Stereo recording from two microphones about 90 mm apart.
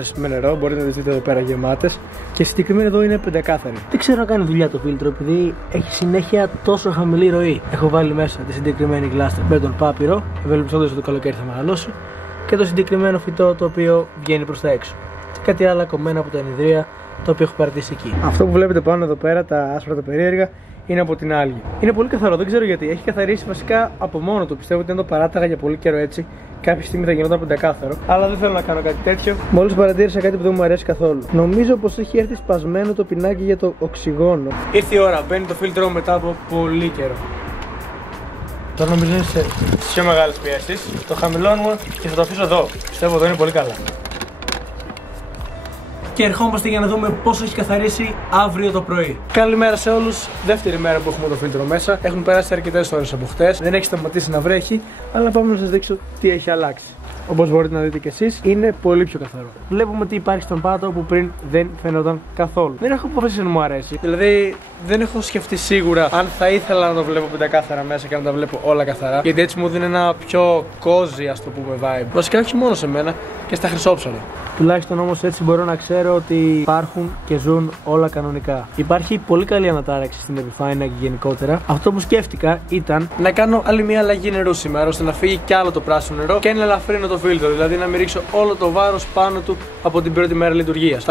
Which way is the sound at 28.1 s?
25° left (ahead or behind).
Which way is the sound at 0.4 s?
20° right (ahead or behind).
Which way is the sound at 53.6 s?
20° right (ahead or behind).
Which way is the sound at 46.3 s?
15° right (ahead or behind).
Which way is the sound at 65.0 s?
Centre (ahead or behind).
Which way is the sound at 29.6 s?
20° right (ahead or behind).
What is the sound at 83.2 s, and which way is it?
Speech, centre (ahead or behind).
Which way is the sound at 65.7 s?
15° right (ahead or behind).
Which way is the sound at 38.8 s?
15° right (ahead or behind).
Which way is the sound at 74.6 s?
20° right (ahead or behind).